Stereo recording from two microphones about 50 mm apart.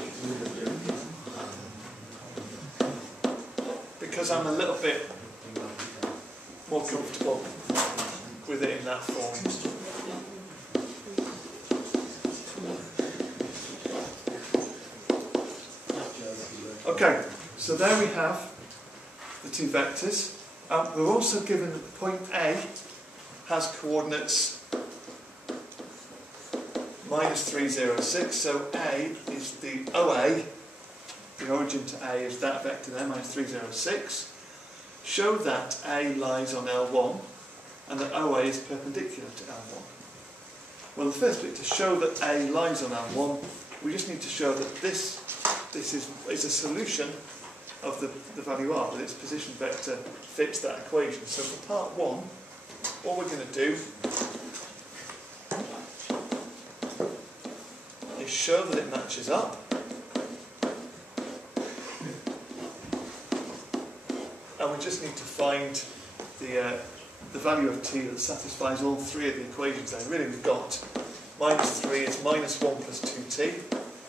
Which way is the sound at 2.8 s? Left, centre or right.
Centre.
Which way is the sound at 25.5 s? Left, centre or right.
Centre.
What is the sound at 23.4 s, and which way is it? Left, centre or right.
Speech, centre.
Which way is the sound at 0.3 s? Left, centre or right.
Centre.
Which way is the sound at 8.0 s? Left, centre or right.
Centre.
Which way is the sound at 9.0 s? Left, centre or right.
Centre.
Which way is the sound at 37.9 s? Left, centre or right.
Centre.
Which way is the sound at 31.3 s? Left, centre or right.
Centre.